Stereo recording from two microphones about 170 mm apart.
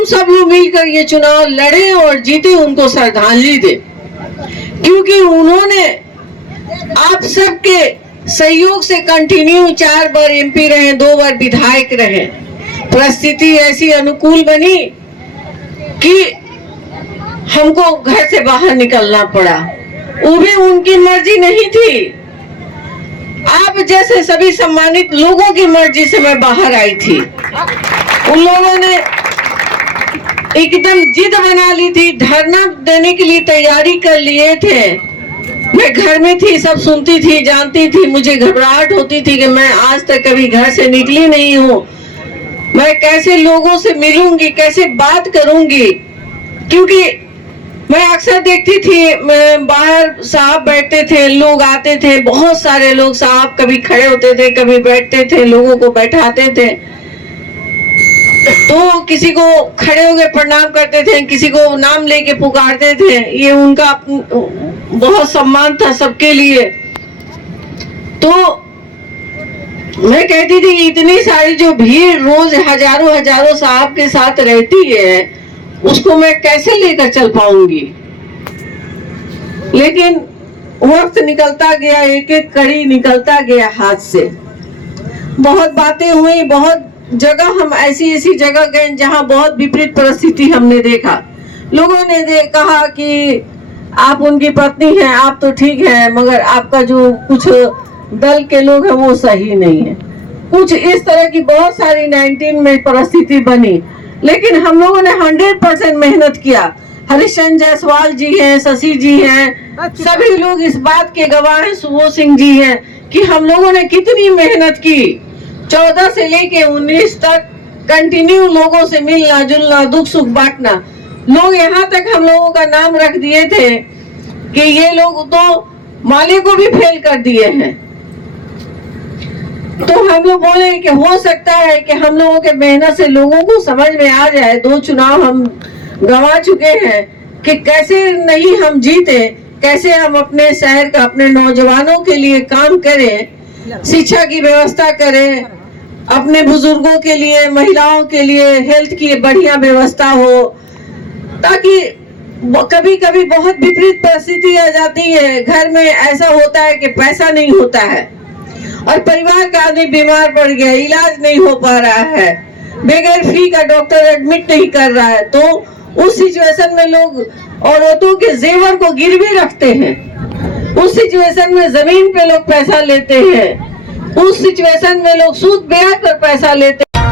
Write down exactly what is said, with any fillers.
सब लोग मिलकर ये चुनाव लड़े और जीते, उनको श्रद्धांजलि दे, क्योंकि उन्होंने आप सबके सहयोग से कंटिन्यू चार बार एमपी रहे, दो बार विधायक रहे। परिस्थिति ऐसी अनुकूल बनी कि हमको घर से बाहर निकलना पड़ा, वो भी उनकी मर्जी नहीं थी। आप जैसे सभी सम्मानित लोगों की मर्जी से मैं बाहर आई थी। उन लोगों ने एकदम जिद बना ली थी, धरना देने के लिए तैयारी कर लिए थे। मैं घर में थी, सब सुनती थी, जानती थी। मुझे घबराहट होती थी कि मैं आज तक कभी घर से निकली नहीं हूँ, मैं कैसे लोगों से मिलूंगी, कैसे बात करूंगी, क्योंकि मैं अक्सर देखती थी, मैं बाहर साहब बैठते थे, लोग आते थे, बहुत सारे लोग, साहब कभी खड़े होते थे, कभी बैठते थे, लोगों को बैठाते थे। तो किसी को खड़े होकर प्रणाम करते थे, किसी को नाम लेके पुकारते थे। ये उनका बहुत सम्मान था सबके लिए। तो मैं कहती थी इतनी सारी जो भीड़ रोज हजारों हजारों साहब के साथ रहती है, उसको मैं कैसे लेकर चल पाऊंगी। लेकिन वक्त निकलता गया, एक एक कड़ी निकलता गया हाथ से। बहुत बातें हुई, बहुत जगह हम ऐसी ऐसी जगह गए जहां बहुत विपरीत परिस्थिति हमने देखा। लोगों ने दे कहा कि आप उनकी पत्नी हैं, आप तो ठीक है, मगर आपका जो कुछ दल के लोग हैं वो सही नहीं है। कुछ इस तरह की बहुत सारी नाइनटीन में परिस्थिति बनी, लेकिन हम लोगों ने हंड्रेड परसेंट मेहनत किया। हरिश्चंद्र जायसवाल जी हैं, शशि जी हैं, सभी लोग इस बात के गवाह हैं, सुबोध सिंह जी हैं कि हम लोगों ने कितनी मेहनत की। चौदह से लेके उन्नीस तक कंटिन्यू लोगों से मिलना जुलना, दुख सुख बांटना। लोग यहाँ तक हम लोगों का नाम रख दिए थे कि ये लोग तो माले को भी फेल कर दिए हैं। तो हम लोग बोले कि हो सकता है कि हम लोगों के मेहनत से लोगों को समझ में आ जाए। दो चुनाव हम गंवा चुके हैं कि कैसे नहीं हम जीते, कैसे हम अपने शहर का, अपने नौजवानों के लिए काम करें, शिक्षा की व्यवस्था करें, अपने बुजुर्गों के लिए, महिलाओं के लिए हेल्थ की बढ़िया व्यवस्था हो, ताकि कभी कभी बहुत विपरीत परिस्थिति आ जाती है। घर में ऐसा होता है कि पैसा नहीं होता है और परिवार का आदमी बीमार पड़ गया, इलाज नहीं हो पा रहा है, बगैर फी का डॉक्टर एडमिट नहीं कर रहा है। तो उस सिचुएशन में लोग औरतों के जेवर को गिरवी रखते हैं। उस सिचुएशन में जमीन पे लोग पैसा लेते हैं। उस सिचुएशन में लोग सूद ब्याज पर पैसा लेते हैं।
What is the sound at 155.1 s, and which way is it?
A man's voice, 75° left (ahead or behind).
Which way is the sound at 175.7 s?
50° left (ahead or behind).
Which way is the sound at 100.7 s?
30° right (ahead or behind).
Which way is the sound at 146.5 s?
75° left (ahead or behind).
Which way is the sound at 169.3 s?
60° left (ahead or behind).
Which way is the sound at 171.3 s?
55° left (ahead or behind).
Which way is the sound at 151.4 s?
70° left (ahead or behind).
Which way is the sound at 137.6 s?
75° left (ahead or behind).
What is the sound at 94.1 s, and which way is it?
A woman's voice, 5° right (ahead or behind).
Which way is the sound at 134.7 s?
65° left (ahead or behind).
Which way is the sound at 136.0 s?
55° left (ahead or behind).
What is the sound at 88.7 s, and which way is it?
Speech, 55° left (ahead or behind).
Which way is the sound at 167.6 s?
45° left (ahead or behind).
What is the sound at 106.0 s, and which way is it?
Speech, 15° left (ahead or behind).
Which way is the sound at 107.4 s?
30° left (ahead or behind).